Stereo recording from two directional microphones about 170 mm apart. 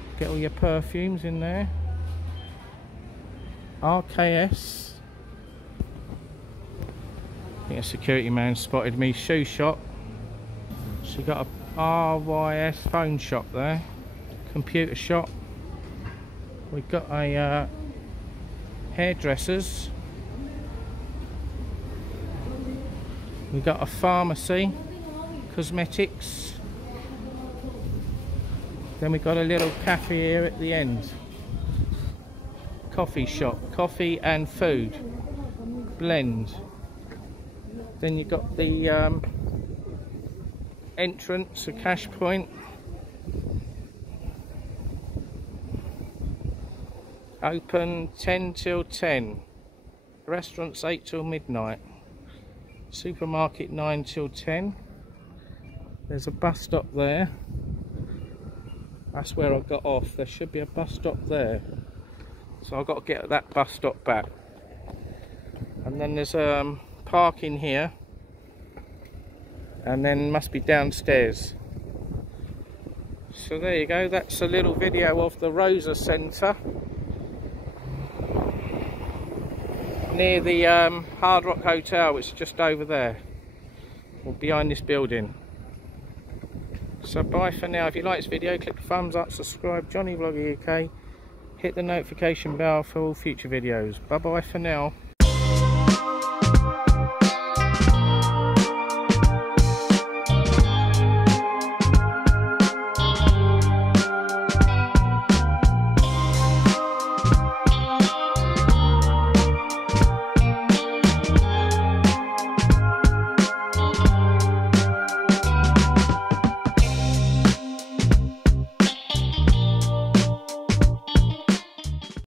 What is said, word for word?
Get all your perfumes in there. R K S. I think a security man spotted me. Shoe shop. So you got a R Y S phone shop there. Computer shop. We've got a uh, hairdressers. We've got a pharmacy. Cosmetics. Then we've got a little cafe here at the end. Coffee shop, coffee and food blend. Then you've got the um, entrance, a cash point. Open ten till ten. Restaurants eight till midnight. Supermarket nine till ten. There's a bus stop there. That's where I got off. There should be a bus stop there. So I've got to get that bus stop back. And then there's um, parking here. And then must be downstairs. So there you go. That's a little video of the Rosa Centre. Near the um, Hard Rock Hotel, which is just over there. Or behind this building. So bye for now. If you like this video, click the thumbs up, subscribe, Johnny Vlogger U K. Hit the notification bell for all future videos. Bye bye for now.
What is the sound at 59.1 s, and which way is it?
Speech, 30° left (ahead or behind).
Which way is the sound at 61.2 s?
30° left (ahead or behind).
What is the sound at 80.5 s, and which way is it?
Speech, 5° left (ahead or behind).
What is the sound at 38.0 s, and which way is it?
Speech, 25° left (ahead or behind).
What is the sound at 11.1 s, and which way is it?
Speech, 5° right (ahead or behind).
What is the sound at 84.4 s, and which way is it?
Speech, 10° left (ahead or behind).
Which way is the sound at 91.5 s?
Centre (ahead or behind).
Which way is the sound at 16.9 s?
10° right (ahead or behind).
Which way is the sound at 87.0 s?
5° left (ahead or behind).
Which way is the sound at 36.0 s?
5° right (ahead or behind).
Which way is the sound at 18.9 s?
5° right (ahead or behind).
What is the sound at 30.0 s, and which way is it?
Speech, 25° left (ahead or behind).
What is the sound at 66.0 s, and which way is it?
Speech, 5° right (ahead or behind).